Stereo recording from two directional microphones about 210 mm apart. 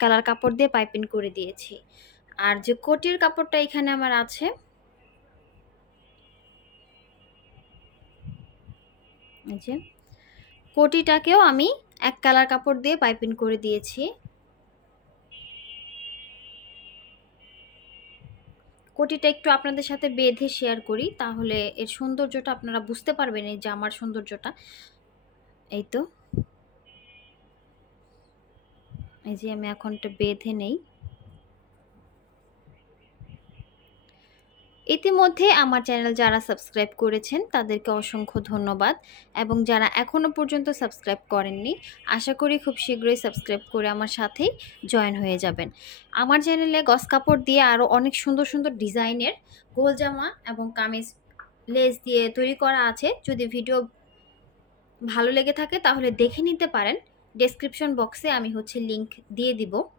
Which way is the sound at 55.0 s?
50° left (ahead or behind).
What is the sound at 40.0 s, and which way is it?
Speech, 45° left (ahead or behind).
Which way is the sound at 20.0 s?
50° left (ahead or behind).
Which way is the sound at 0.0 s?
50° left (ahead or behind).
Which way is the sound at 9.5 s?
45° left (ahead or behind).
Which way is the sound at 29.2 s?
50° left (ahead or behind).